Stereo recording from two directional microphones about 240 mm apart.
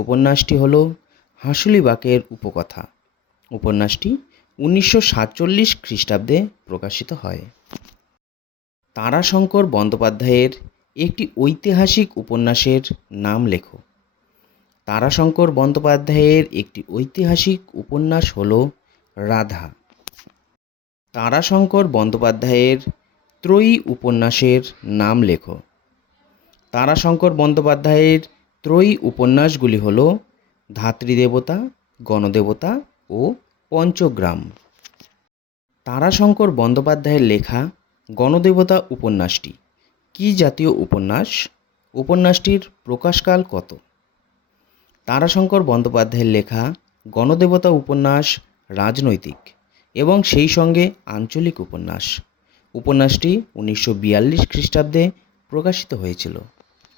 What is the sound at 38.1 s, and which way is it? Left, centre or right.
Speech, left.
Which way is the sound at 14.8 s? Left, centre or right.
Left.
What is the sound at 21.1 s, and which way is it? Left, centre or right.
Speech, left.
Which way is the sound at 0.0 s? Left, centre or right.
Left.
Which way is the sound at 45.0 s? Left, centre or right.
Left.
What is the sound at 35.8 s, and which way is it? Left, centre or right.
Speech, left.